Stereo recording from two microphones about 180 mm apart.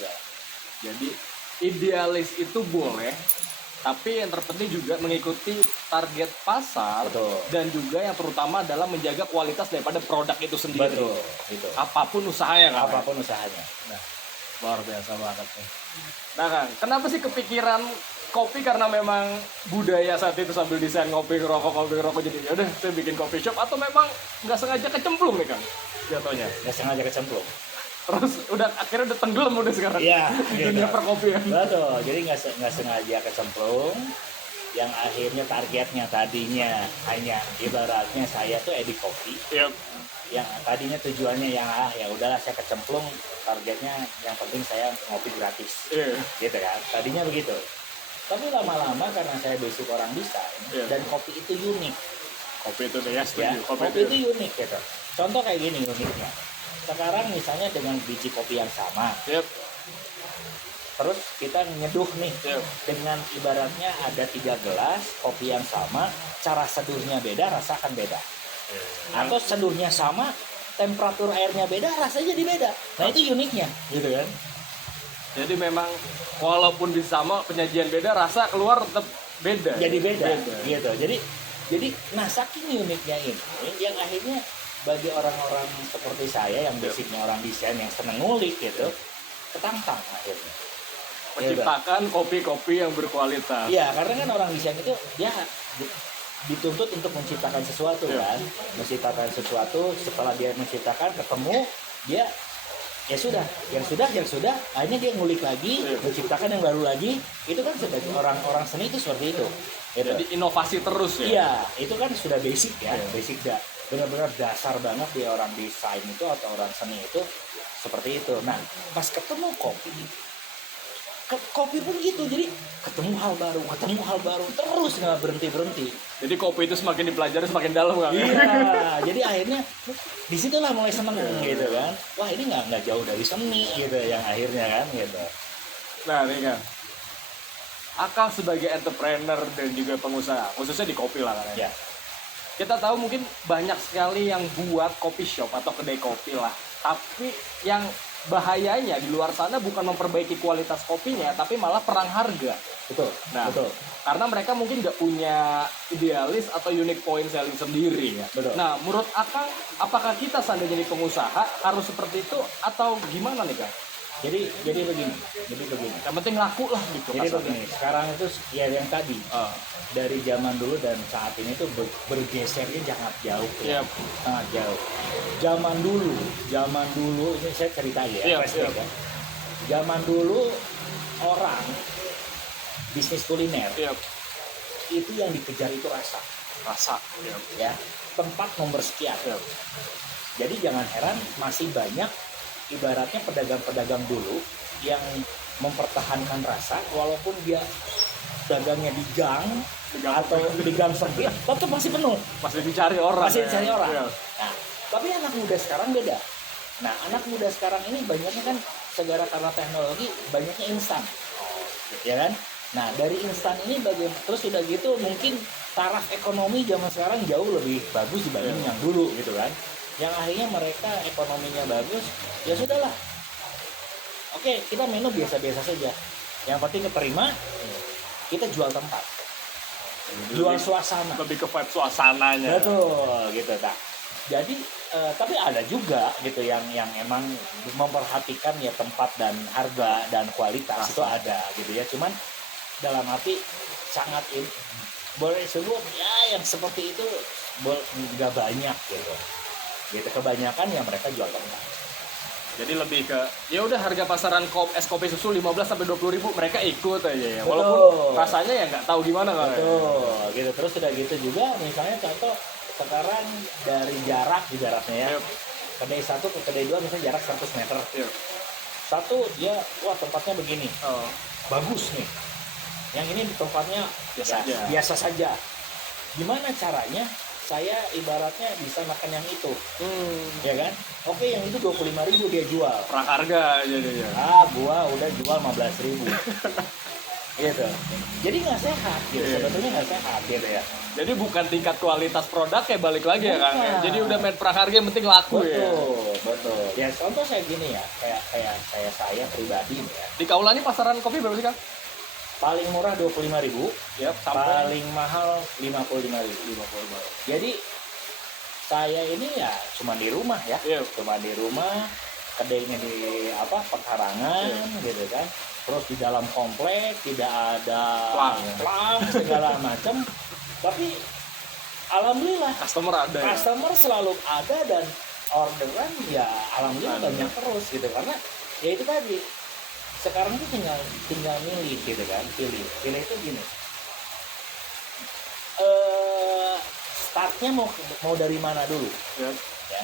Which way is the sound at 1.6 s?
Centre (ahead or behind).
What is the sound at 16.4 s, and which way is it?
Speech, 5° right (ahead or behind).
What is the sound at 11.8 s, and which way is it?
Speech, 5° right (ahead or behind).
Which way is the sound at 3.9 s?
Centre (ahead or behind).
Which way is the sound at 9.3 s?
5° right (ahead or behind).